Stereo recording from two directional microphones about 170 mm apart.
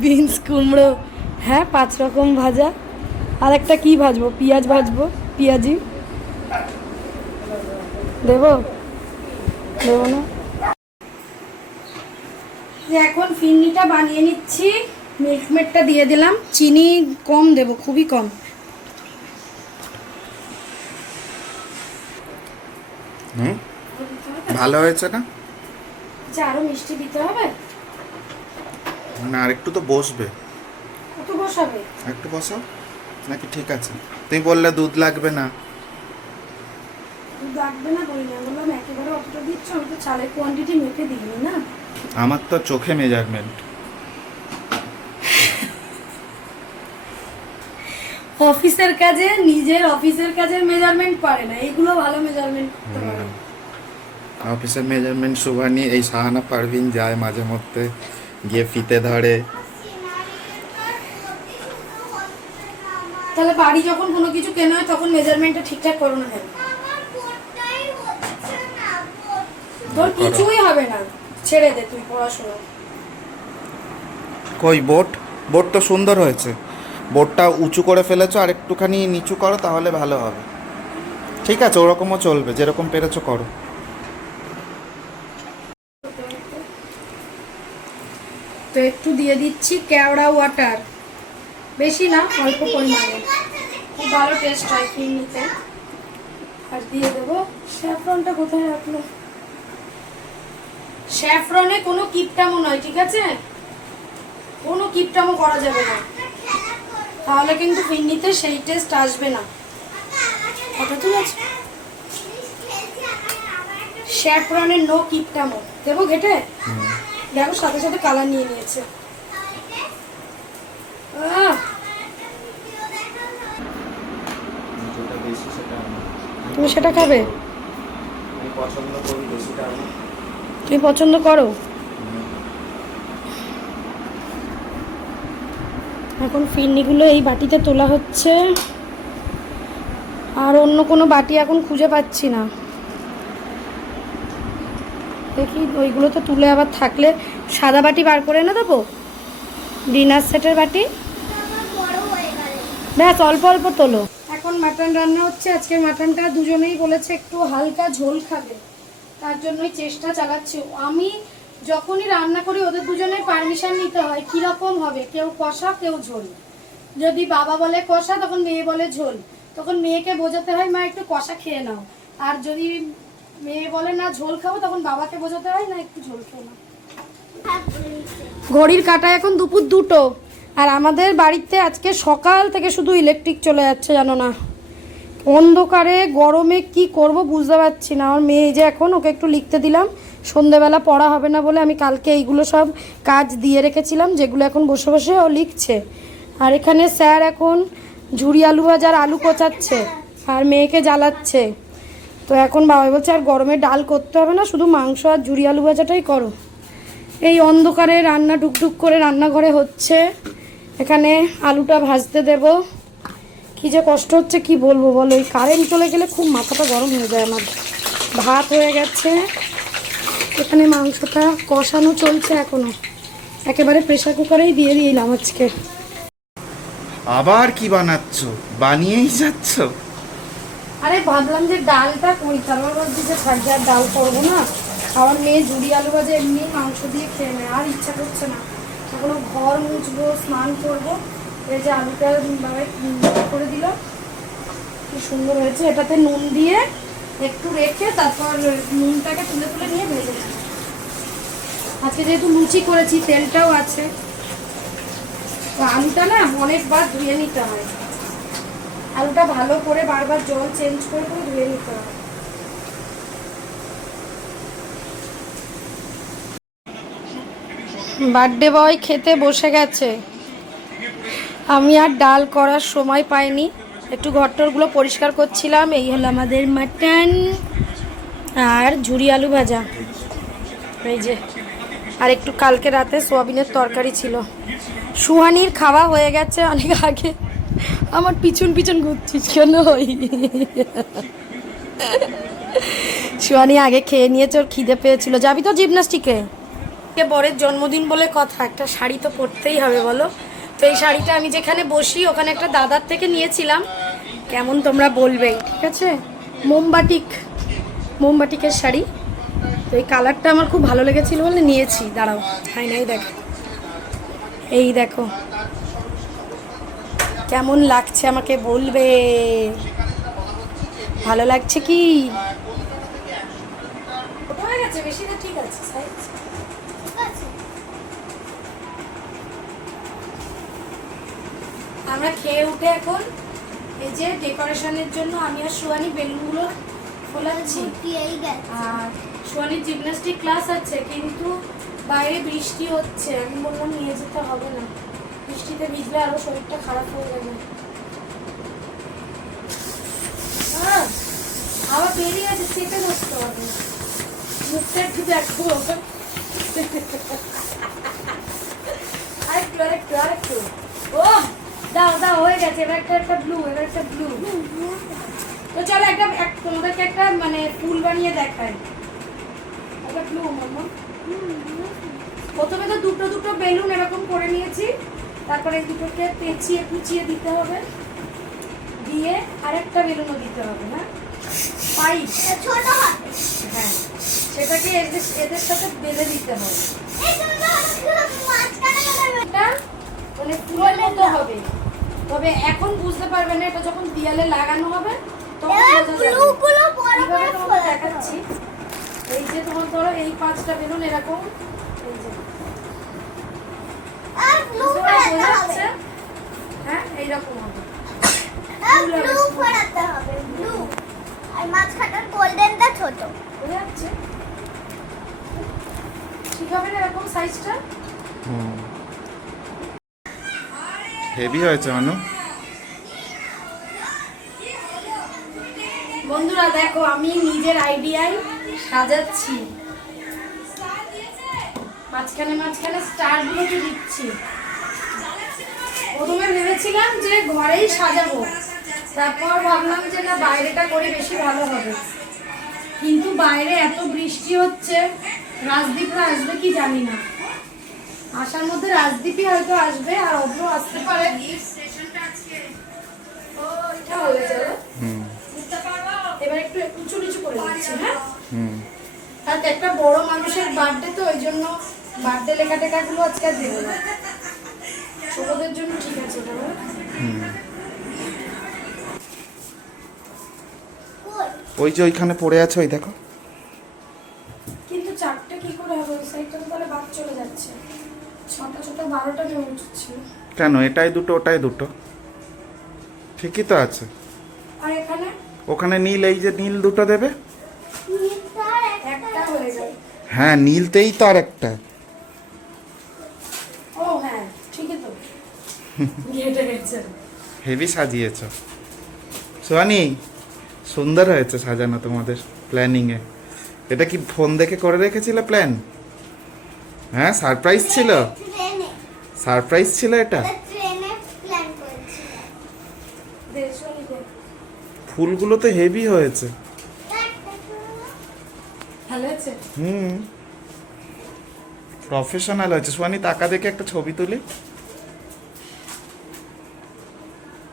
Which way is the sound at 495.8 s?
5° left (ahead or behind).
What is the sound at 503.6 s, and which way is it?
Speech, 10° right (ahead or behind).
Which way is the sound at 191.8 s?
20° right (ahead or behind).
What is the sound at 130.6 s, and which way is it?
Speech, 10° left (ahead or behind).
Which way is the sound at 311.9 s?
Centre (ahead or behind).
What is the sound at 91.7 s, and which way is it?
A woman's voice, 85° left.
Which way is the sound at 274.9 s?
5° left (ahead or behind).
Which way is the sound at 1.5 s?
15° right (ahead or behind).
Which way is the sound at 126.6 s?
25° left (ahead or behind).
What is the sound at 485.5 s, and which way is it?
Speech, 10° left (ahead or behind).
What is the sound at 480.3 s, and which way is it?
Speech, 5° left (ahead or behind).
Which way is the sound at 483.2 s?
10° left (ahead or behind).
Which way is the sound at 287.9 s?
5° left (ahead or behind).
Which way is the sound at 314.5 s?
Centre (ahead or behind).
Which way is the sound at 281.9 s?
5° left (ahead or behind).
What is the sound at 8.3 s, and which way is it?
A woman's voice, 10° right (ahead or behind).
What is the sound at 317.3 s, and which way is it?
A woman's voice, 5° left (ahead or behind).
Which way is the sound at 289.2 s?
25° left (ahead or behind).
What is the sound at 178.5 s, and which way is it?
A woman's voice, 20° right (ahead or behind).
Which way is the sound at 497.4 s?
Centre (ahead or behind).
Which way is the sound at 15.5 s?
75° left (ahead or behind).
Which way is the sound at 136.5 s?
30° left (ahead or behind).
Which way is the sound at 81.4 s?
10° left (ahead or behind).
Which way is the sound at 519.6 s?
10° right (ahead or behind).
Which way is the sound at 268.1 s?
Centre (ahead or behind).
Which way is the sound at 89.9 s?
90° left.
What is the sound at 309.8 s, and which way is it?
A woman's voice, 5° right (ahead or behind).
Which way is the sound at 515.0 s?
5° right (ahead or behind).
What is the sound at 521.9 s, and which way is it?
Speech, centre (ahead or behind).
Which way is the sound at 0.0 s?
Centre (ahead or behind).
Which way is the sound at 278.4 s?
Centre (ahead or behind).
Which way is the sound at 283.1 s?
20° left (ahead or behind).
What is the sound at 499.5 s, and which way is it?
Speech, 5° right (ahead or behind).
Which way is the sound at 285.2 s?
10° left (ahead or behind).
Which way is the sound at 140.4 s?
20° left (ahead or behind).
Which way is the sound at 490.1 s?
10° left (ahead or behind).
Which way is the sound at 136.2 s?
15° left (ahead or behind).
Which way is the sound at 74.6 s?
10° left (ahead or behind).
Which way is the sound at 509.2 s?
5° right (ahead or behind).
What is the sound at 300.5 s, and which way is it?
A woman's voice, 5° right (ahead or behind).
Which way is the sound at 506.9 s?
5° right (ahead or behind).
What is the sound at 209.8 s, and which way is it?
A woman's voice, 20° right (ahead or behind).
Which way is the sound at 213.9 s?
20° right (ahead or behind).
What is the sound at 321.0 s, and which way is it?
A woman's voice, centre (ahead or behind).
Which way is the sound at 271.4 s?
5° left (ahead or behind).